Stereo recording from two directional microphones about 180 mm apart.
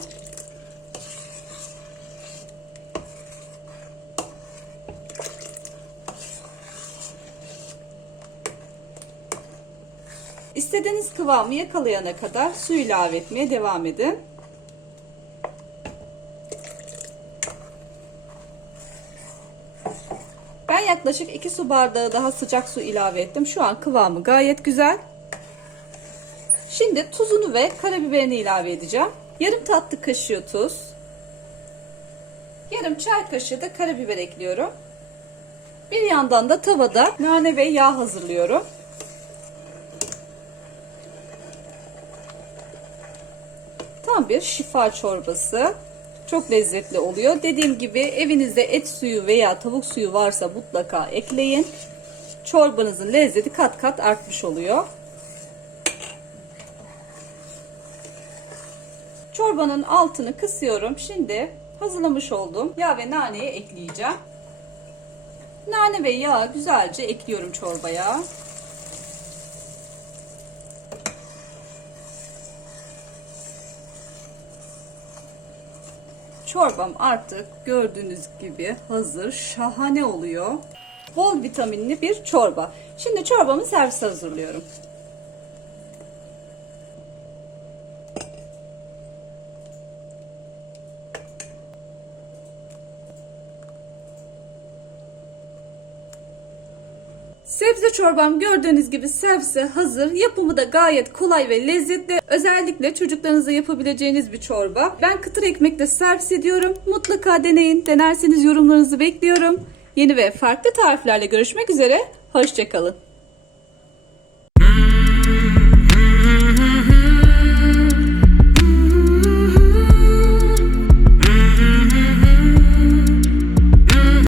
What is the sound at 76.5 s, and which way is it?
Speech, 40° right (ahead or behind).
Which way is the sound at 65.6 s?
35° right (ahead or behind).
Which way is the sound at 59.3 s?
35° right (ahead or behind).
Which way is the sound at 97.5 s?
60° right (ahead or behind).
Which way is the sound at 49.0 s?
35° right (ahead or behind).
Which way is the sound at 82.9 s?
35° right (ahead or behind).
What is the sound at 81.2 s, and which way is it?
A woman's voice, 45° right (ahead or behind).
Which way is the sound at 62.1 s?
35° right (ahead or behind).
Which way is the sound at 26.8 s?
30° right (ahead or behind).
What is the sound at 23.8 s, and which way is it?
A woman's voice, 55° right (ahead or behind).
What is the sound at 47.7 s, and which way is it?
Speech, 50° right (ahead or behind).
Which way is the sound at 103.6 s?
65° right (ahead or behind).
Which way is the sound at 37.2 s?
35° right (ahead or behind).